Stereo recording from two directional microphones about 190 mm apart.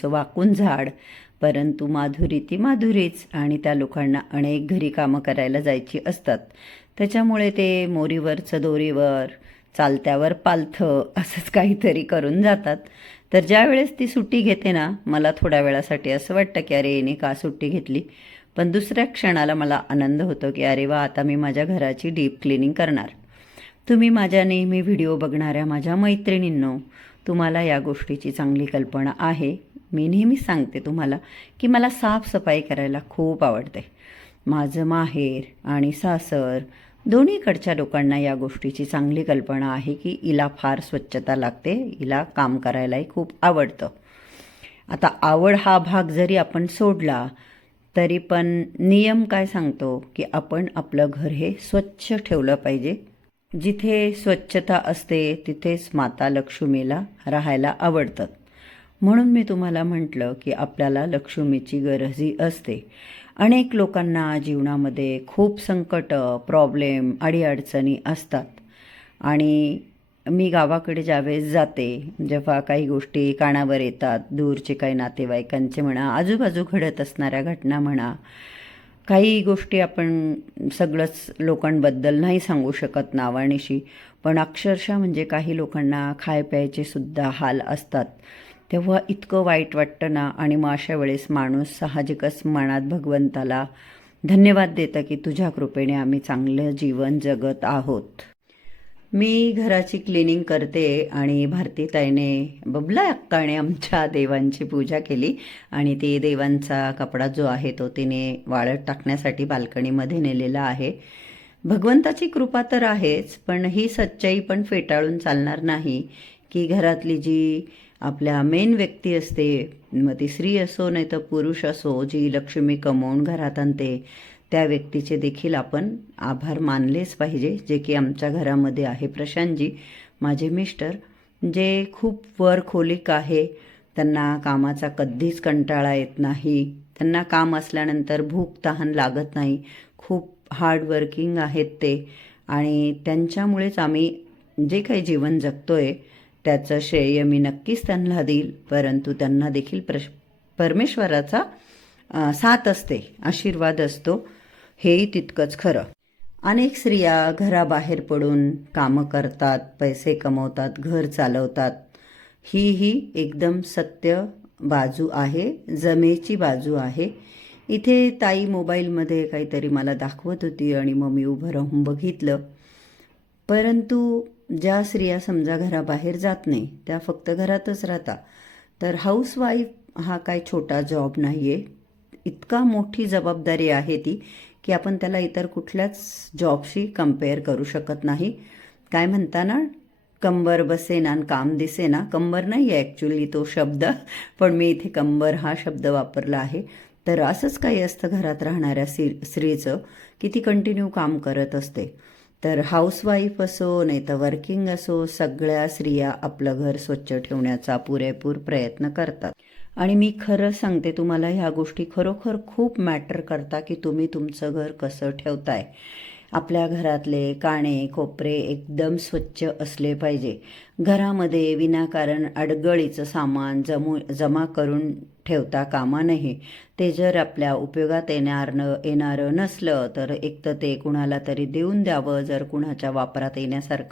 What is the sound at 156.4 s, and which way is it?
Speech, 15° left (ahead or behind).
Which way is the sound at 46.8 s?
5° left (ahead or behind).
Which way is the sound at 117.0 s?
10° left (ahead or behind).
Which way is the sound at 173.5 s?
15° left (ahead or behind).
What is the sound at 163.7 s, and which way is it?
Speech, 15° left (ahead or behind).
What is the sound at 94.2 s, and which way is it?
Speech, centre (ahead or behind).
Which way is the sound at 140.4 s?
10° left (ahead or behind).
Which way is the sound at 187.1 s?
10° left (ahead or behind).